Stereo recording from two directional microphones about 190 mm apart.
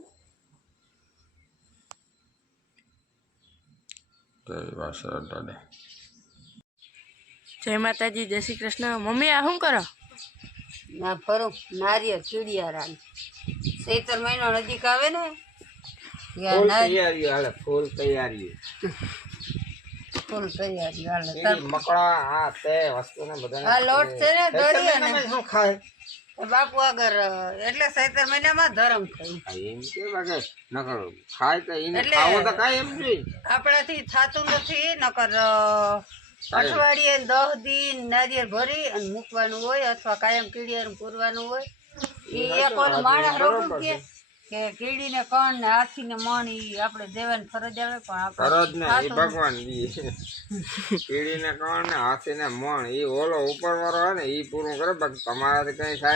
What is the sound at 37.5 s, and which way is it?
A man's voice, 30° right (ahead or behind).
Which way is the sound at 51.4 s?
20° left (ahead or behind).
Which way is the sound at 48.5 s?
20° left (ahead or behind).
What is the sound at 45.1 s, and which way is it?
Speech, 30° right (ahead or behind).